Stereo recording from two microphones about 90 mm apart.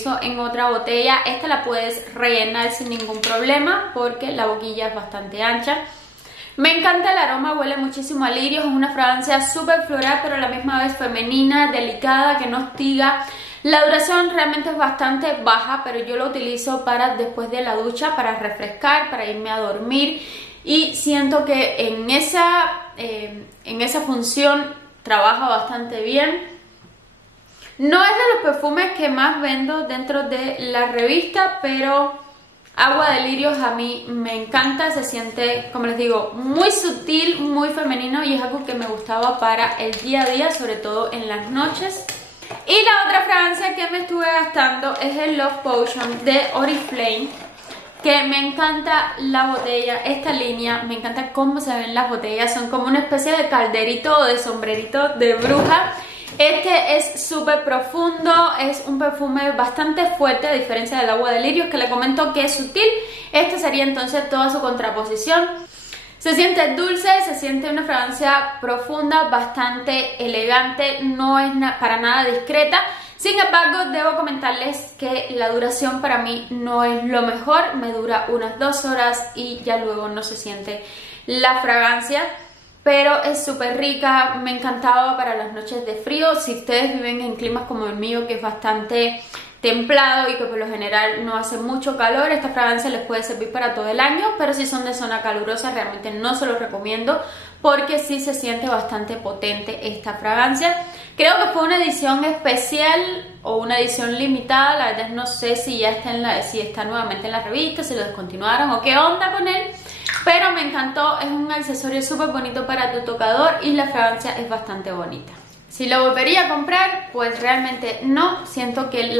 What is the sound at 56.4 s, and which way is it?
A woman's voice, 10° right (ahead or behind).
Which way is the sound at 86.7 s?
5° right (ahead or behind).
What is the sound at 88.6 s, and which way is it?
A woman's voice, 10° right (ahead or behind).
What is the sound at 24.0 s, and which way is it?
A woman's voice, 15° right (ahead or behind).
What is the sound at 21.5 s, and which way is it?
A woman's voice, 10° right (ahead or behind).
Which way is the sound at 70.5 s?
15° right (ahead or behind).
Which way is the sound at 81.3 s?
10° right (ahead or behind).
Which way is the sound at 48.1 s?
15° right (ahead or behind).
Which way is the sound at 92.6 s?
5° right (ahead or behind).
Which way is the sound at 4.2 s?
15° right (ahead or behind).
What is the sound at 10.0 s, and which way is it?
A woman's voice, 20° left (ahead or behind).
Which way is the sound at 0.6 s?
15° right (ahead or behind).